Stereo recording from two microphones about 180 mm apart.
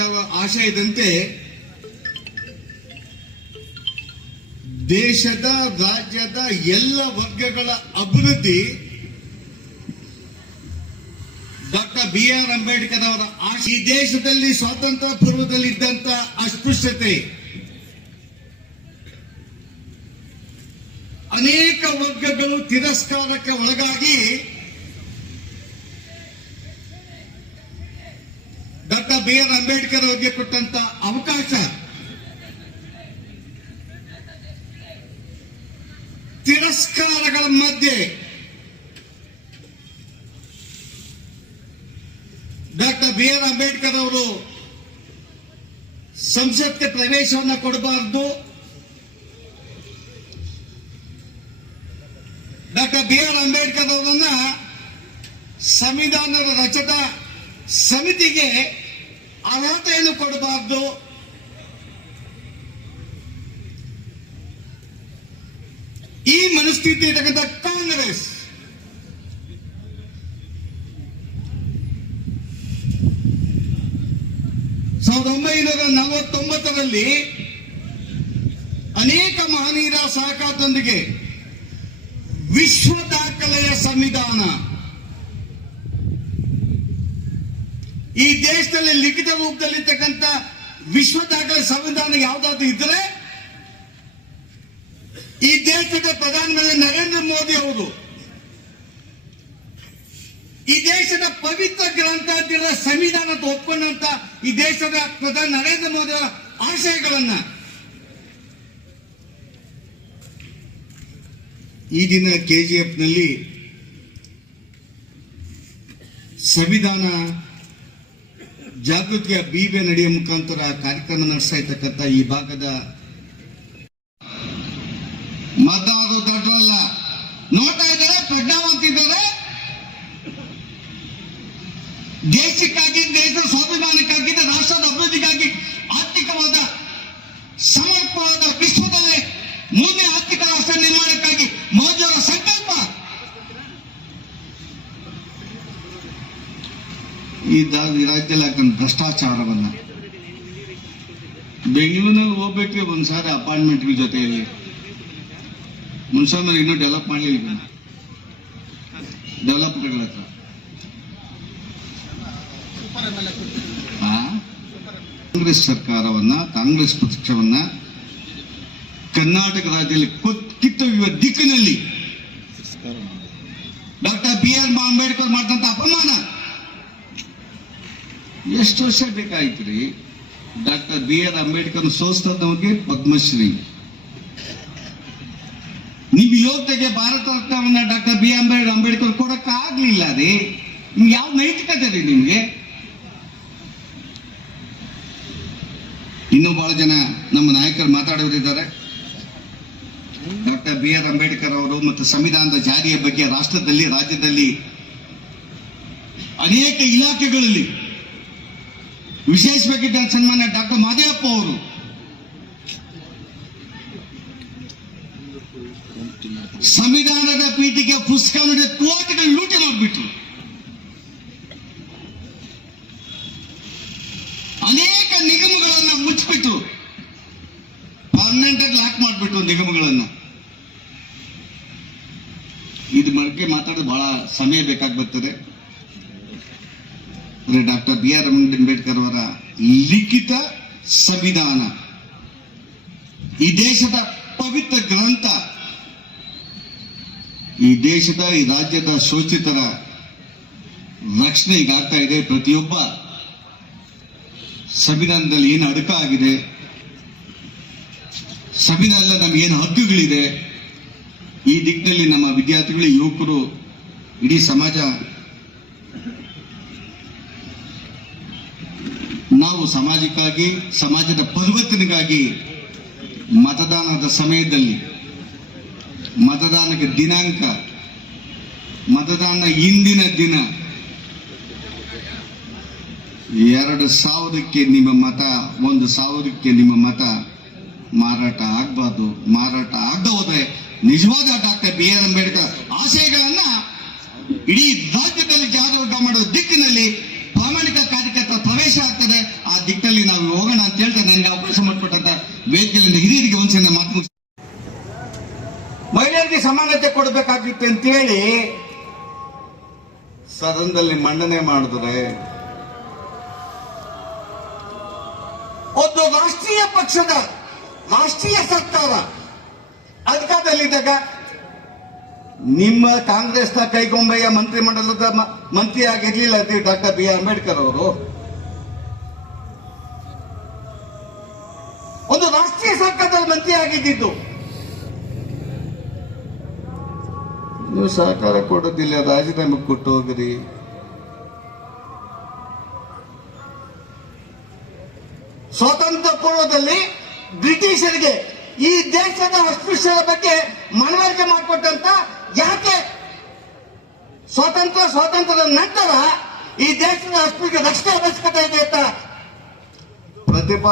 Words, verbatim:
ಆಶಯದಂತೆ ದೇಶದ ರಾಜ್ಯದ ಎಲ್ಲ ವರ್ಗಗಳ ಅಭಿವೃದ್ಧಿ ಡಾಕ್ಟರ್ ಬಿ ಆರ್ ಅಂಬೇಡ್ಕರ್ ಅವರ ಈ ದೇಶದಲ್ಲಿ ಸ್ವಾತಂತ್ರ್ಯ ಪೂರ್ವದಲ್ಲಿದ್ದಂತ ಅಸ್ಪೃಶ್ಯತೆ, ಅನೇಕ ವರ್ಗಗಳು ತಿರಸ್ಕಾರಕ್ಕೆ ಒಳಗಾಗಿ ಡಾಕ್ಟರ್ ಬಿ ಆರ್ ಅಂಬೇಡ್ಕರ್ ಅವರಿಗೆ ಕೊಟ್ಟಂತ ಅವಕಾಶ, ತಿರಸ್ಕಾರಗಳ ಮಧ್ಯೆ ಡಾಕ್ಟರ್ ಬಿ ಆರ್ ಅಂಬೇಡ್ಕರ್ ಅವರು ಸಂಸತ್ಗೆ ಪ್ರವೇಶವನ್ನು ಕೊಡಬಾರದು, ಡಾಕ್ಟರ್ ಬಿ ಆರ್ ಅಂಬೇಡ್ಕರ್ ಅವರನ್ನ ಸಂವಿಧಾನದ ರಚನಾ ಸಮಿತಿಗೆ ಅರ್ಹತೆಯನ್ನು ಕೊಡಬಾರದು, ಈ ಮನಸ್ಥಿತಿ ಇರತಕ್ಕಂಥ ಕಾಂಗ್ರೆಸ್ ಸಾವಿರದ ಒಂಬೈನೂರ ನಲವತ್ತೊಂಬತ್ತರಲ್ಲಿ ಅನೇಕ ಮಹನೀಯರ ಸಹಕಾರದೊಂದಿಗೆ ವಿಶ್ವ ದಾಖಲೆಯ ಸಂವಿಧಾನ ಈ ದೇಶದಲ್ಲಿ ಲಿಖಿತ ರೂಪದಲ್ಲಿರ್ತಕ್ಕಂಥ ವಿಶ್ವ ದಾಖಲೆ ಸಂವಿಧಾನ ಯಾವುದಾದ್ರೂ ಇದ್ರೆ ಈ ದೇಶದ ಪ್ರಧಾನಮಂತ್ರಿ ನರೇಂದ್ರ ಮೋದಿ ಅವರು ಈ ದೇಶದ ಪವಿತ್ರ ಗ್ರಂಥ ಅಂತಿರುವ ಸಂವಿಧಾನ ಒಪ್ಕೊಂಡಂತ ಈ ದೇಶದ ಪ್ರಧಾನಿ ನರೇಂದ್ರ ಮೋದಿ ಅವರ ಆಶಯಗಳನ್ನ ಈ ದಿನ ಕೆಜಿಎಫ್ ನಲ್ಲಿ ಸಂವಿಧಾನ ಜಾಗೃತಿಯ ಬೀಬೆ ನಡೆಯುವ ಮುಖಾಂತರ ಕಾರ್ಯಕ್ರಮ ನಡೆಸ್ತಾ ಇರ್ತಕ್ಕಂಥ ಈ ಭಾಗದ ಮತದಾರರು ದೊಡ್ಡರಲ್ಲ, ನೋಡ್ತಾ ಇದ್ದಾರೆ, ಪ್ರಜ್ಞಾವಂತಿದ್ದಾರೆ. ದೇಶಕ್ಕಾಗಿ, ದೇಶದ ಸ್ವಾಭಿಮಾನಕ್ಕಾಗಿ, ರಾಷ್ಟ್ರದ ಅಭಿವೃದ್ಧಿಗಾಗಿ ಆರ್ಥಿಕವಾದ ಸಮರ್ಪವಾದ ವಿಶ್ವದಲ್ಲೇ ಮೂರನೇ ಆರ್ಥಿಕ ರಾಷ್ಟ್ರ ನಿರ್ಮಾಣಕ್ಕಾಗಿ ಮೋದಿಯವರ ಸಂಕಲ್ಪ ಈ ರಾಜ್ಯದಲ್ಲಿ ಹಾಕೊಂಡು ಭ್ರಷ್ಟಾಚಾರವನ್ನ ಬೆಂಗಳೂರಿನಲ್ಲಿ ಹೋಗ್ಬೇಕು ಒಂದ್ಸಾರಿ ಅಪಾರ್ಟ್ಮೆಂಟ್ಗಳ ಜೊತೆಯಲ್ಲಿ ಮುನ್ಸೂಚನೆ ಇನ್ನೂ ಡೆವಲಪ್ ಮಾಡಲಿಲ್ಲ, ಡೆವಲಪ್ಗಳ ಹತ್ರ ಕಾಂಗ್ರೆಸ್ ಸರ್ಕಾರವನ್ನ, ಕಾಂಗ್ರೆಸ್ ಪಕ್ಷವನ್ನ ಕರ್ನಾಟಕ ರಾಜ್ಯದಲ್ಲಿ ಕಿತ್ತೊಯ್ಯುವ ದಿಕ್ಕಿನಲ್ಲಿ ಡಾಕ್ಟರ್ ಬಿ ಆರ್ ಅಂಬೇಡ್ಕರ್ ಮಾಡಿದಂತ ಅಪಮಾನ ಎಷ್ಟು ವರ್ಷ ಬೇಕಾಯ್ತು ರೀ? Doctor B R Ambedkar ಸೋಸ್ತದವರಿಗೆ Padmashri, ನಿಮ್ ಯೋಗ್ಯತೆಗೆ Bharat ರತ್ನವನ್ನ doctor B R Ambedkar ಕೊಡಕ್ಕಾಗ್ಲಿಲ್ಲ ರೀ. ನಿಮ್ಗೆ ಯಾವ ನೈತಿಕತೆ ರೀ ನಿಮ್ಗೆ? ಇನ್ನೂ ಬಹಳ ಜನ ನಮ್ಮ ನಾಯಕರು ಮಾತಾಡೋರಿದ್ದಾರೆ. ಡಾಕ್ಟರ್ ಬಿ ಆರ್ ಅಂಬೇಡ್ಕರ್ ಅವರು ಮತ್ತು ಸಂವಿಧಾನದ ಜಾರಿಯ ಬಗ್ಗೆ ರಾಷ್ಟ್ರದಲ್ಲಿ, ರಾಜ್ಯದಲ್ಲಿ ಅನೇಕ ಇಲಾಖೆಗಳಲ್ಲಿ ವಿಶೇಷವಾಗಿ ಸನ್ಮಾನ್ಯ ಡಾಕ್ಟರ್ ಮಾದೇವಪ್ಪ ಅವರು ಸಂವಿಧಾನದ ಪೀಠಿಗೆ ಪುಸ್ತಕ ಕೋಟಿಗಳು ಲೂಟಿ ಮಾಡಿಬಿಟ್ರು. ಅನೇಕ ನಿಗಮಗಳನ್ನ ಮುಚ್ಚಿಬಿಟ್ಟು ಪರ್ಮನೆಂಟ್ ಆಗಿ ಲಾಕ್ ಮಾಡಿಬಿಟ್ರು ನಿಗಮಗಳನ್ನ. ಇದ್ರ ಬಗ್ಗೆ ಮಾತಾಡೋದು ಬಹಳ ಸಮಯ ಬೇಕಾಗಿ ಬರ್ತದೆ. ಡಾಕ್ಟರ್ ಬಿ ಆರ್ ಅಂಬೇಡ್ಕರ್ ಅವರ ಲಿಖಿತ ಸಂವಿಧಾನ ಈ ದೇಶದ ಪವಿತ್ರ ಗ್ರಂಥ, ಈ ದೇಶದ ಈ ರಾಜ್ಯದ ಶೋಷಿತರ ರಕ್ಷಣೆ ಈಗಾಗ್ತಾ ಇದೆ. ಪ್ರತಿಯೊಬ್ಬ ಸಂವಿಧಾನದಲ್ಲಿ ಏನು ಅಡಕ ಆಗಿದೆ, ಸಂವಿಧಾನದಲ್ಲಿ ನಮಗೇನು ಹಕ್ಕುಗಳಿದೆ, ಈ ದಿಕ್ಕಿನಲ್ಲಿ ನಮ್ಮ ವಿದ್ಯಾರ್ಥಿಗಳು, ಯುವಕರು, ಇಡೀ ಸಮಾಜ ನಾವು ಸಮಾಜಕ್ಕಾಗಿ, ಸಮಾಜದ ಪರಿವರ್ತನೆಗಾಗಿ ಮತದಾನದ ಸಮಯದಲ್ಲಿ ಮತದಾನಕ್ಕೆ ದಿನಾಂಕ, ಮತದಾನ ಇಂದಿನ ದಿನ ಎರಡು ಸಾವಿರಕ್ಕೆ ನಿಮ್ಮ ಮತ, ಒಂದು ಸಾವಿರಕ್ಕೆ ನಿಮ್ಮ ಮತ ಮಾರಾಟ ಆಗಬಾರ್ದು. ಮಾರಾಟ ಆಗದೆ ಹೋದ್ರೆ ನಿಜವಾದ ಡಾಕ್ಟರ್ ಬಿ ಆರ್ ಅಂಬೇಡ್ಕರ್ ಆಶಯಗಳನ್ನ ಇಡೀ ರಾಜ್ಯದಲ್ಲಿ ಜಾಗೃತ ಮಾಡೋ ದಿಕ್ಕಿನಲ್ಲಿ ಪ್ರಾಮಾಣಿಕ ಕಾರ್ಯಕರ್ತರ ಪ್ರವೇಶ ಆಗ್ತದೆ. ಆ ದಿಕ್ಕಿನಲ್ಲಿ ನಾವು ಹೋಗೋಣ ಅಂತ ಹೇಳ್ತಾ ನನಗೆ ಅವಕಾಶ ಮಾಡಿಕೊಟ್ಟಂತ ವೇದಿಕೆಯಿಂದ ಹಿರಿಯರಿಗೆ ಒಂದ್ಸಲ ಮಾತು ಮುಗಿಸಿ, ಮಹಿಳೆಯರಿಗೆ ಸಮಾನತೆ ಕೊಡಬೇಕಾಗಿತ್ತು ಅಂತೇಳಿ ಸದನದಲ್ಲಿ ಮಂಡನೆ ಮಾಡಿದ್ರೆ ಒಂದು ರಾಷ್ಟ್ರೀಯ ಪಕ್ಷದ ರಾಷ್ಟ್ರೀಯ ಸರ್ಕಾರ ಅಧಿಕಾರದಲ್ಲಿದ್ದಾಗ ನಿಮ್ಮ ಕಾಂಗ್ರೆಸ್ನ ಕೈಗೊಂಬೆಯ ಮಂತ್ರಿಮಂಡಲದ ಮಂತ್ರಿ ಆಗಿರ್ಲಿಲ್ಲ ಡಾಕ್ಟರ್ ಬಿ ಆರ್ ಅಂಬೇಡ್ಕರ್ ಅವರು. ಒಂದು ರಾಷ್ಟ್ರೀಯ ಸರ್ಕಾರದಲ್ಲಿ ಮಂತ್ರಿ ಆಗಿದ್ದು ನೀವು ಸಹಕಾರ ಕೊಡೋದಿಲ್ಲ, ರಾಜೀನಾಮೆ ಕೊಟ್ಟು ಹೋಗ್ರಿ. ಸ್ವಾತಂತ್ರ್ಯ ಪೂರ್ವದಲ್ಲಿ ಬ್ರಿಟಿಷರಿಗೆ ಈ ದೇಶದ ಅಸ್ಪೃಶ್ಯರ ಬಗ್ಗೆ ಮನವರಿಕೆ ಮಾಡಿಕೊಟ್ಟಂತ, ಯಾಕೆ ಸ್ವಾತಂತ್ರ್ಯ ಸ್ವಾತಂತ್ರ್ಯದ ನಂತರ ಈ ದೇಶದ ಅಸ್ಪೃಶ್ಯ ರಕ್ಷಣೆ ಅವಶ್ಯಕತೆ ಇದೆ ಅಂತ ಪ್ರತಿಭಾ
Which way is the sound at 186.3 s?
45° right (ahead or behind).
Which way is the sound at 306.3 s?
45° left (ahead or behind).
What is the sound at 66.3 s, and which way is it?
A man's voice, 40° left (ahead or behind).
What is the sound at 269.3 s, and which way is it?
A man's voice, 45° right (ahead or behind).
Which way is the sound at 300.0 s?
45° right (ahead or behind).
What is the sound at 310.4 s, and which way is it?
A man's voice, 45° left (ahead or behind).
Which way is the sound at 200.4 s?
60° right (ahead or behind).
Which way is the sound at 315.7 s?
45° left (ahead or behind).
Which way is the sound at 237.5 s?
45° right (ahead or behind).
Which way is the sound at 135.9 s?
45° right (ahead or behind).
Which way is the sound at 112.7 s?
45° left (ahead or behind).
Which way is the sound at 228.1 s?
45° right (ahead or behind).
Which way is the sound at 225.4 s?
45° right (ahead or behind).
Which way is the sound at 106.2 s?
45° left (ahead or behind).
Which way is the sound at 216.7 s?
45° right (ahead or behind).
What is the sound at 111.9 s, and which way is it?
A man's voice, 45° left (ahead or behind).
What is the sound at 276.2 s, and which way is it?
A man's voice, 45° right (ahead or behind).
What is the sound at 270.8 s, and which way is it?
A man's voice, 45° right (ahead or behind).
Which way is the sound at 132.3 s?
45° right (ahead or behind).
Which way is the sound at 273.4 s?
45° right (ahead or behind).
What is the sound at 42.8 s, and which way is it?
A man's voice, 40° left (ahead or behind).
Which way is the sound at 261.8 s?
45° right (ahead or behind).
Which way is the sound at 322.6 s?
45° left (ahead or behind).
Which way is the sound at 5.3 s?
45° left (ahead or behind).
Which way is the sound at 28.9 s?
45° left (ahead or behind).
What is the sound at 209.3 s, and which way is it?
A man's voice, 45° right (ahead or behind).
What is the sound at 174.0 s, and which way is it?
A man's voice, 45° right (ahead or behind).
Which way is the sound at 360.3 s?
45° left (ahead or behind).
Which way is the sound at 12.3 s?
45° left (ahead or behind).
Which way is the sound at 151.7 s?
45° right (ahead or behind).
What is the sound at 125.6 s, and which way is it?
A man's voice, 45° right (ahead or behind).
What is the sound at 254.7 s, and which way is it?
A man's voice, 40° right (ahead or behind).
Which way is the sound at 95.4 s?
45° left (ahead or behind).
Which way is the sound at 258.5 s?
45° right (ahead or behind).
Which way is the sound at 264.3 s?
35° right (ahead or behind).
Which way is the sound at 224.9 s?
40° right (ahead or behind).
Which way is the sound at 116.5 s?
45° left (ahead or behind).